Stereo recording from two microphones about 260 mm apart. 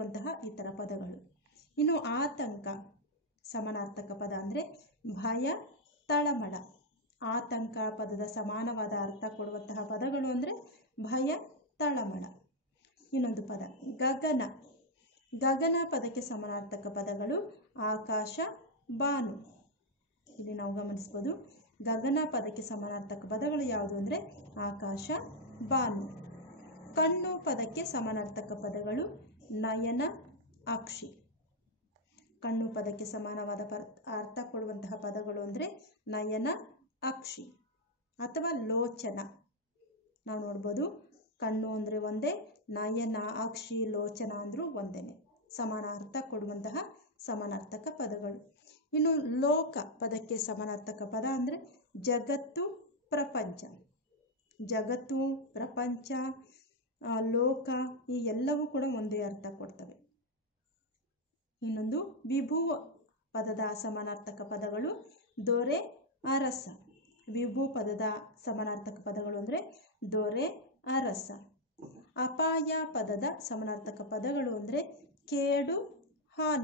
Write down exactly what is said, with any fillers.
ಅಂತಹ ಇತರ ಪದಗಳು. ಇನ್ನು ಆತಂಕ ಸಮಾನಾರ್ಥಕ ಪದ ಅಂದರೆ ಭಯ, ತಳಮಳ. ಆತಂಕ ಪದದ ಸಮಾನವಾದ ಅರ್ಥ ಕೊಡುವಂತಹ ಪದಗಳು ಅಂದರೆ ಭಯ, ತಳಮಳ. ಇನ್ನೊಂದು ಪದ ಗಗನ. ಗಗನ ಪದಕ್ಕೆ ಸಮಾನಾರ್ಥಕ ಪದಗಳು ಆಕಾಶ, ಬಾನು. ಇಲ್ಲಿ ನಾವು ಗಮನಿಸ್ಬೋದು ಗಗನ ಪದಕ್ಕೆ ಸಮಾನಾರ್ಥಕ ಪದಗಳು ಯಾವುದು ಅಂದರೆ ಆಕಾಶ, ಬಾನು. ಕಣ್ಣು ಪದಕ್ಕೆ ಸಮಾನಾರ್ಥಕ ಪದಗಳು ನಯನ, ಅಕ್ಷಿ. ಕಣ್ಣು ಪದಕ್ಕೆ ಸಮಾನವಾದ ಪ ಅರ್ಥ ಕೊಡುವಂತಹ ಪದಗಳು ಅಂದರೆ ನಯನ, ಅಕ್ಷಿ ಅಥವಾ ಲೋಚನ. ನಾವು ನೋಡ್ಬೋದು ಕಣ್ಣು ಅಂದರೆ ಒಂದೇ, ನಯನ, ಅಕ್ಷಿ, ಲೋಚನ ಅಂದರೂ ಒಂದೇನೆ, ಸಮಾನ ಅರ್ಥ ಕೊಡುವಂತಹ ಸಮಾನಾರ್ಥಕ ಪದಗಳು. ಇನ್ನು ಲೋಕ ಪದಕ್ಕೆ ಸಮಾನಾರ್ಥಕ ಪದ ಅಂದರೆ ಜಗತ್ತು, ಪ್ರಪಂಚ. ಜಗತ್ತು, ಪ್ರಪಂಚ, ಲೋಕ ಈ ಎಲ್ಲವೂ ಕೂಡ ಒಂದೇ ಅರ್ಥ ಕೊಡ್ತವೆ. ಇನ್ನೊಂದು ವಿಭು ಪದದ ಸಮಾನಾರ್ಥಕ ಪದಗಳು ದೊರೆ, ಅರಸ. ವಿಭು ಪದದ ಸಮಾನಾರ್ಥಕ ಪದಗಳು ಅಂದರೆ ದೊರೆ, ಅರಸ. ಅಪಾಯ ಪದದ ಸಮಾನಾರ್ಥಕ ಪದಗಳು ಅಂದರೆ ಕೇಡು, ಹಾನಿ.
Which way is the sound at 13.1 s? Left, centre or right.
Left.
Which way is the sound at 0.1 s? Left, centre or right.
Left.